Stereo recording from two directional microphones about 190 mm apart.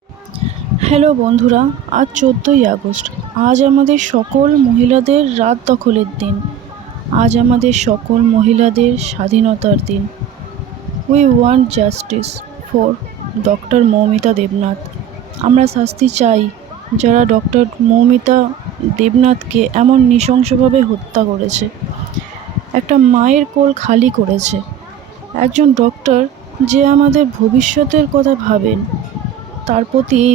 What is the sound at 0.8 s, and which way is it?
Speech, 35° right (ahead or behind).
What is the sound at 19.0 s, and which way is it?
Speech, 40° right (ahead or behind).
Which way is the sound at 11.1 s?
35° right (ahead or behind).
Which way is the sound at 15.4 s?
35° right (ahead or behind).